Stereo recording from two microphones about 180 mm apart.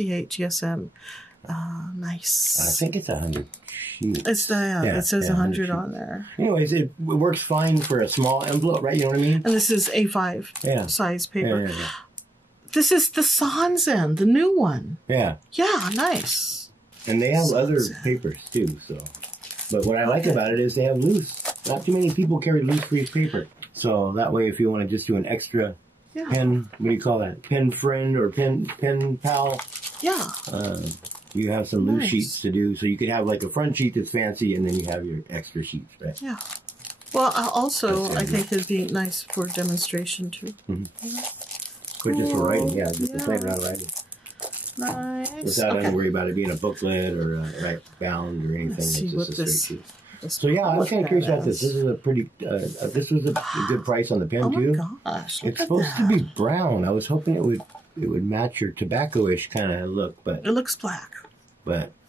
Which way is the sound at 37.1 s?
Centre (ahead or behind).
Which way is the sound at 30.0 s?
5° left (ahead or behind).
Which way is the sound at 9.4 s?
Centre (ahead or behind).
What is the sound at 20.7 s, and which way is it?
Speech, 10° right (ahead or behind).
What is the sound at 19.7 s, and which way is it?
Speech, 15° right (ahead or behind).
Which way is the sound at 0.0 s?
Centre (ahead or behind).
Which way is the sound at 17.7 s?
Centre (ahead or behind).